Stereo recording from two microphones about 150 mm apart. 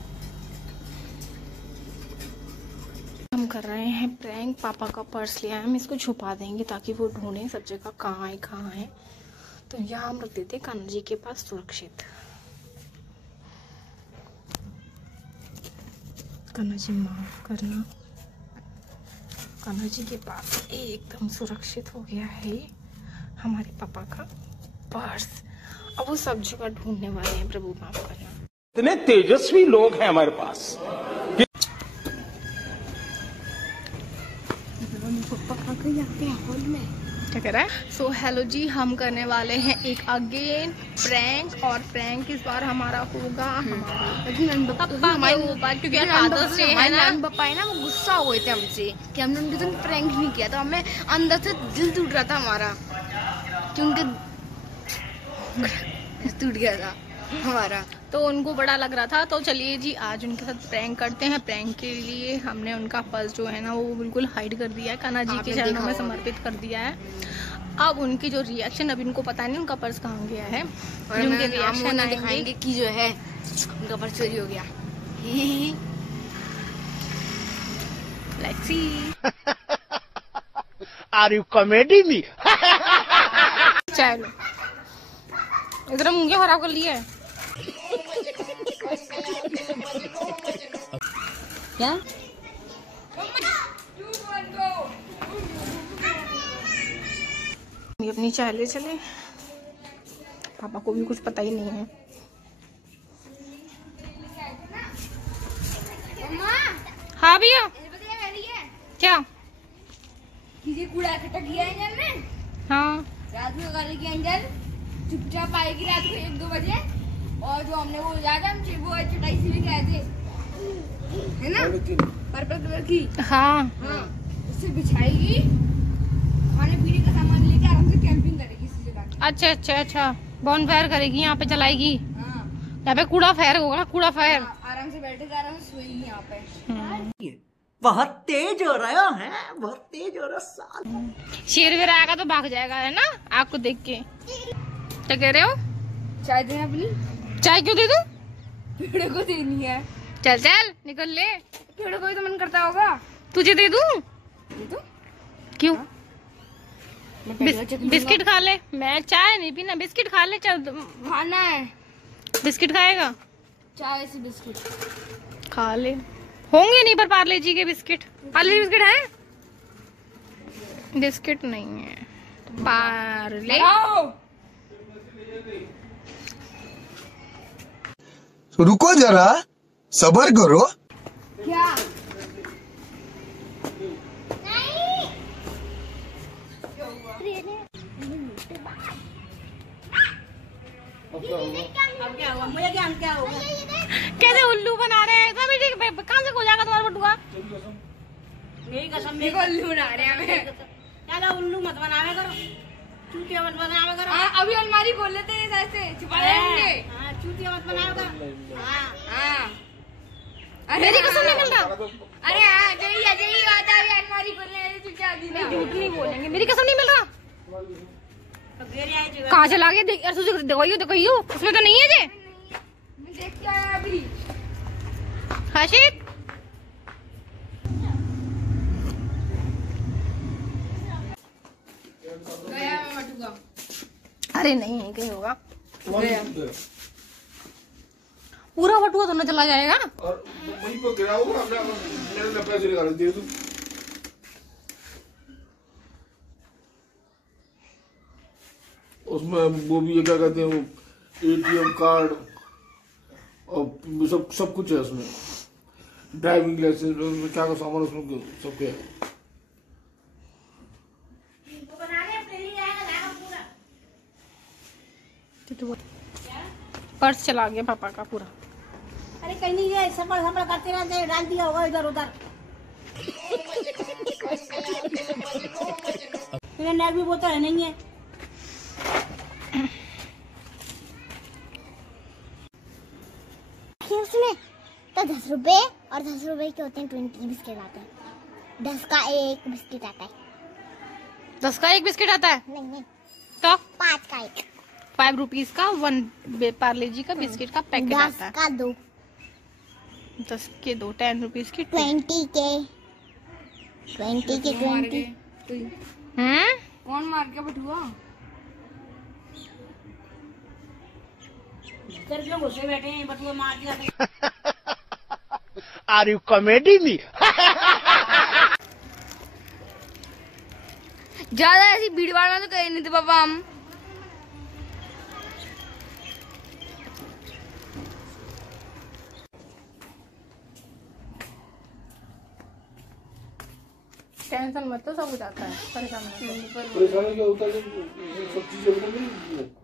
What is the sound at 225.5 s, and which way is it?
Speech, 10° left (ahead or behind).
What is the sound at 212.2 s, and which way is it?
A child's voice, 25° right (ahead or behind).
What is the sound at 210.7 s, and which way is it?
Speech, 20° left (ahead or behind).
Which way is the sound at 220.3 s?
15° right (ahead or behind).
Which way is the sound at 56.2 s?
30° right (ahead or behind).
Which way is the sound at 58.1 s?
5° left (ahead or behind).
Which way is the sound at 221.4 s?
5° right (ahead or behind).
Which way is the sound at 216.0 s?
15° left (ahead or behind).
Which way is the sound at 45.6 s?
5° left (ahead or behind).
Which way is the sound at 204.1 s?
35° right (ahead or behind).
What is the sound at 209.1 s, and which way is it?
A child's voice, 25° right (ahead or behind).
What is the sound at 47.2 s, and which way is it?
A woman's voice, 15° right (ahead or behind).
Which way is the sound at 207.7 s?
55° right (ahead or behind).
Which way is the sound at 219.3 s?
25° right (ahead or behind).